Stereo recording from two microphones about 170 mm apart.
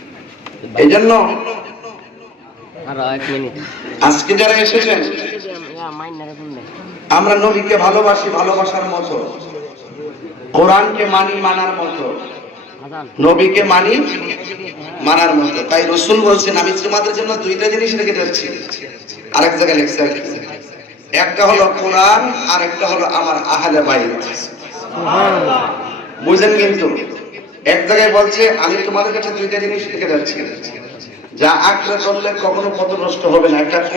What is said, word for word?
এই জন্য আজকে যারা এসেছেন আমরা নবীকে ভালোবাসি ভালোবাসার মতো, কোরআনকে মানি মানার মতো, নবীকে মানি মানার মতো। তাই রাসূল বলছেন আমি তোমাদের জন্য দুইটা জিনিস রেখে যাচ্ছি। আরেক জায়গায় লেখা আছে একটা হলো কোরআন আর একটা হলো আমার আহলে বাইত। সুবহানাল্লাহ, বুঝেন? কিন্তু এক জায়গায় বলছে আমি তোমাদের কাছে দুইটা জিনিস রেখে যাচ্ছি, যা আঁকড়ে ধরলে কখনো পথভ্রষ্ট হবে না। একটা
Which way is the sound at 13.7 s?
40° left (ahead or behind).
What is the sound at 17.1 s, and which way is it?
A man's voice, 35° left (ahead or behind).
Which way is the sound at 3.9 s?
40° left (ahead or behind).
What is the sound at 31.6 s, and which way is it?
A man's voice, 35° left (ahead or behind).